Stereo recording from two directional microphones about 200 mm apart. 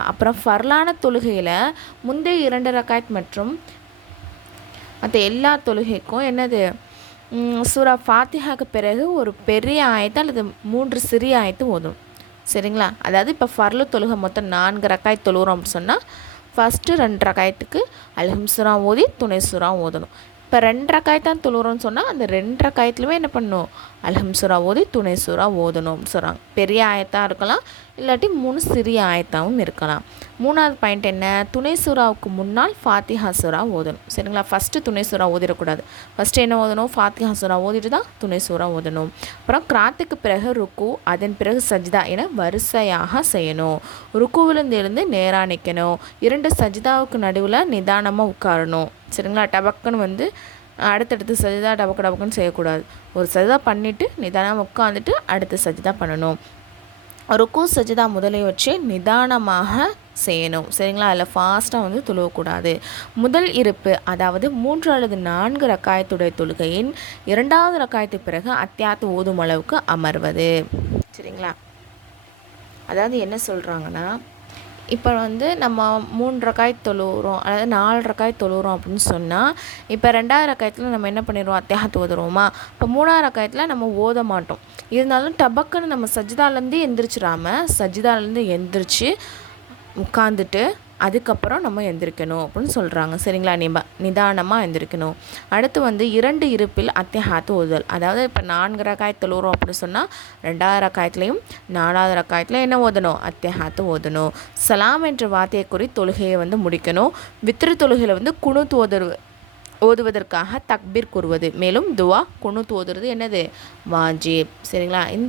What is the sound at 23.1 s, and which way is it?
A woman's voice, 45° right (ahead or behind).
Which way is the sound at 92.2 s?
50° right (ahead or behind).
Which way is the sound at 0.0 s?
50° right (ahead or behind).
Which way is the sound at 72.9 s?
50° right (ahead or behind).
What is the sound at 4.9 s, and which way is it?
Speech, 45° right (ahead or behind).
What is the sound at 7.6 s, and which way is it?
Speech, 45° right (ahead or behind).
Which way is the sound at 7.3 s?
30° right (ahead or behind).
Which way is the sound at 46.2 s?
45° right (ahead or behind).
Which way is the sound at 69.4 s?
50° right (ahead or behind).